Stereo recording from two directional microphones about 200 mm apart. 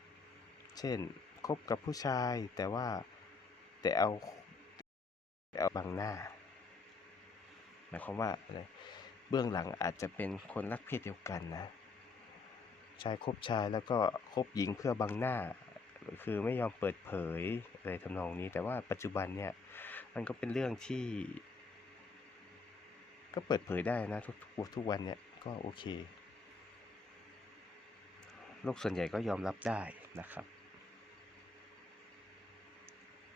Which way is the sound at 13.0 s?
25° left (ahead or behind).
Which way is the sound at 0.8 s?
20° left (ahead or behind).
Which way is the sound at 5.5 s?
15° left (ahead or behind).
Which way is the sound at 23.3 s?
20° left (ahead or behind).